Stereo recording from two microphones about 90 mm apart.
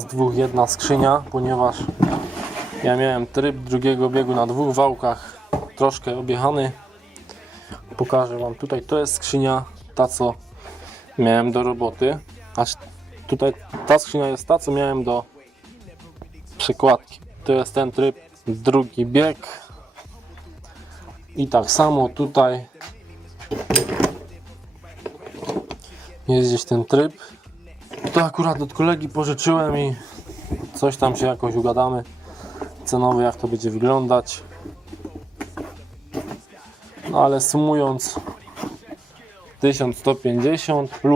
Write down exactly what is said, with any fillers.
z dwóch jedna skrzynia, ponieważ ja miałem tryb drugiego biegu na dwóch wałkach troszkę objechany. Pokażę Wam tutaj, to jest skrzynia, ta co miałem do roboty, a tutaj ta skrzynia jest ta co miałem do przekładki. To jest ten tryb, drugi bieg. I tak samo tutaj jest gdzieś ten tryb. To akurat od kolegi pożyczyłem i coś tam się jakoś ugadamy cenowo, jak to będzie wyglądać. No ale sumując tysiąc sto pięćdziesiąt plus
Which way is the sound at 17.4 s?
75° right (ahead or behind).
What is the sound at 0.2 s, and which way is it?
Speech, 5° right (ahead or behind).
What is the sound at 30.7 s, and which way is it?
Speech, 20° left (ahead or behind).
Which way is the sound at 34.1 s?
35° left (ahead or behind).